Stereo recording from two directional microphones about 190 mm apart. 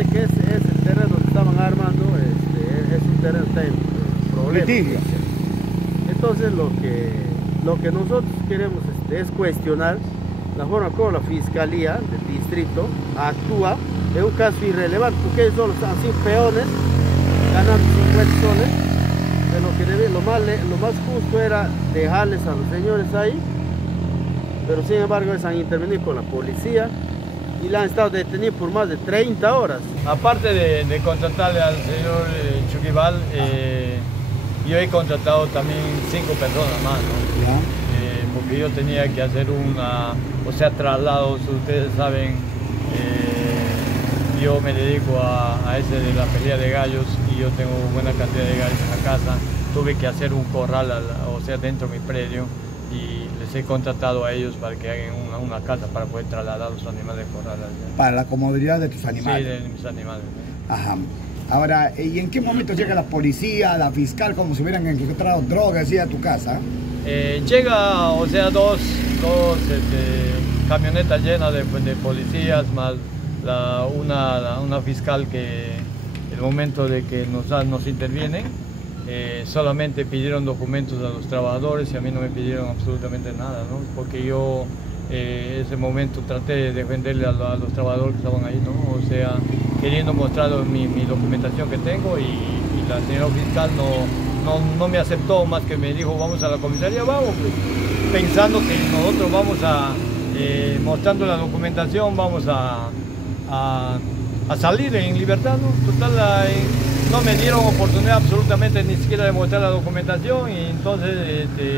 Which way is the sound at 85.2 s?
Centre (ahead or behind).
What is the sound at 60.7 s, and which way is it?
Speech, 55° left (ahead or behind).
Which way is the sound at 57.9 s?
50° left (ahead or behind).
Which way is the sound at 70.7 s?
Centre (ahead or behind).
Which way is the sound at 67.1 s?
Centre (ahead or behind).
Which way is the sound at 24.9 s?
5° right (ahead or behind).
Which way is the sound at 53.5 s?
Centre (ahead or behind).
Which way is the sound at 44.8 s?
5° right (ahead or behind).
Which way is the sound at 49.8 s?
5° right (ahead or behind).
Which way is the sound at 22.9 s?
5° right (ahead or behind).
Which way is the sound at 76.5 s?
15° right (ahead or behind).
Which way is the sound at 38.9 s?
5° right (ahead or behind).